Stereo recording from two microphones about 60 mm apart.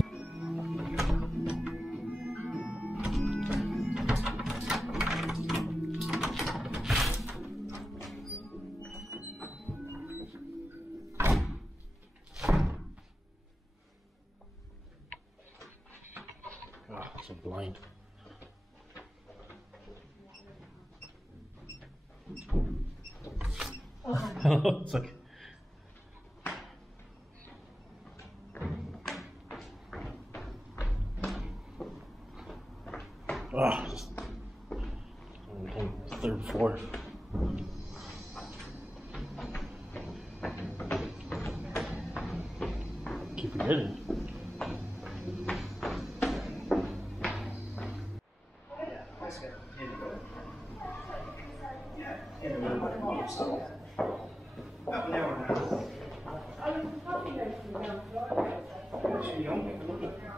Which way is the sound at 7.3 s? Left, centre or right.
Centre.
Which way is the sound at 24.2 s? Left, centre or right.
Centre.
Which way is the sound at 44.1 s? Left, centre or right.
Centre.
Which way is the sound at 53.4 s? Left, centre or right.
Left.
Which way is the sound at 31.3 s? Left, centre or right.
Centre.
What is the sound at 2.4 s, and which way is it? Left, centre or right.
Music, centre.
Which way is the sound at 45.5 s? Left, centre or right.
Centre.